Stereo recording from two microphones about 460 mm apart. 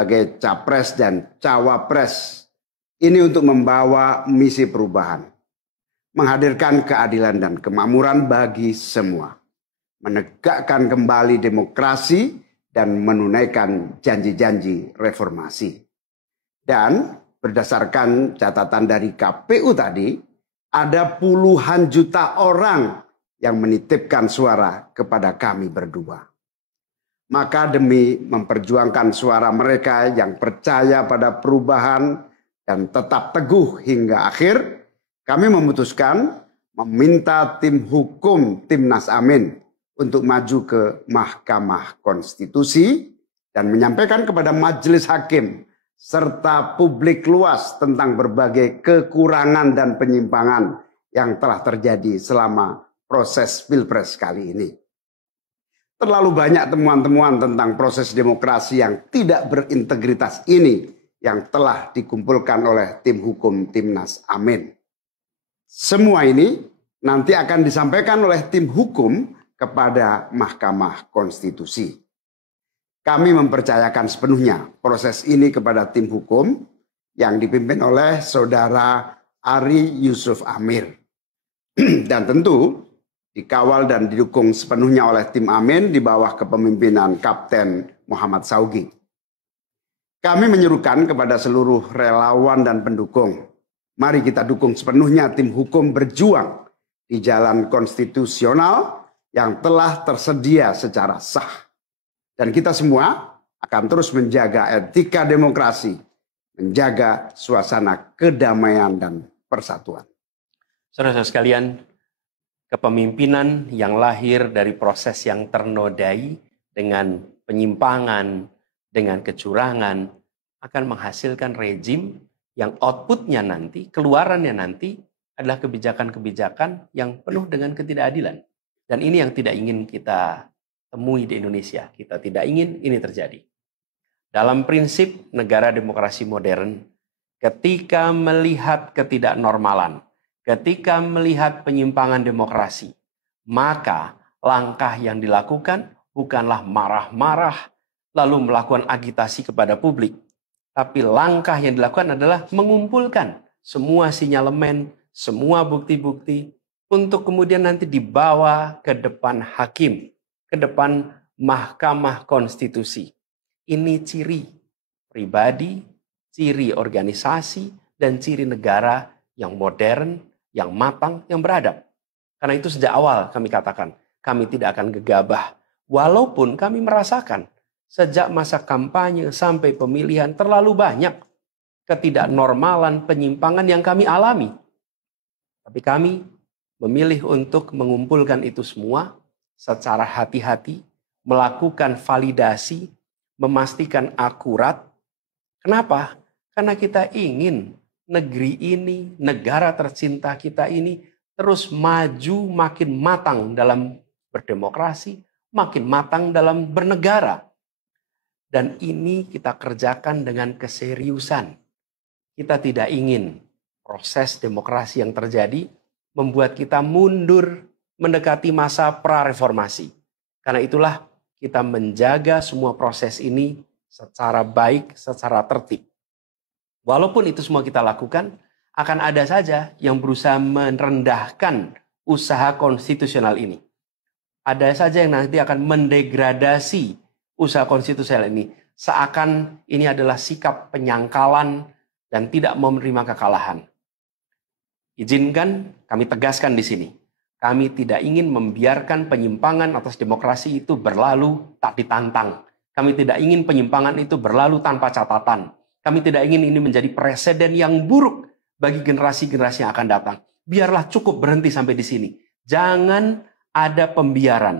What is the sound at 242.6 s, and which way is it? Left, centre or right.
Speech, right.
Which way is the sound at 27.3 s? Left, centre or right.
Left.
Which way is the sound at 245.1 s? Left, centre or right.
Right.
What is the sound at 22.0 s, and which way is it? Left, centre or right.
A man's voice, left.